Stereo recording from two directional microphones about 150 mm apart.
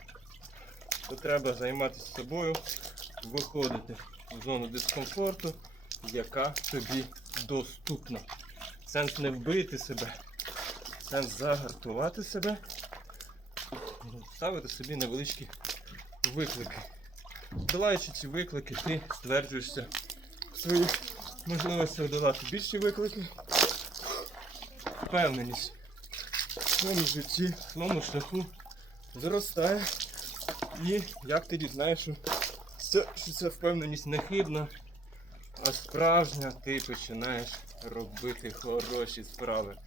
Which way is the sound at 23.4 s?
Centre (ahead or behind).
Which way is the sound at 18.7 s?
5° left (ahead or behind).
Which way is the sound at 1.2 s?
20° left (ahead or behind).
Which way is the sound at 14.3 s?
20° left (ahead or behind).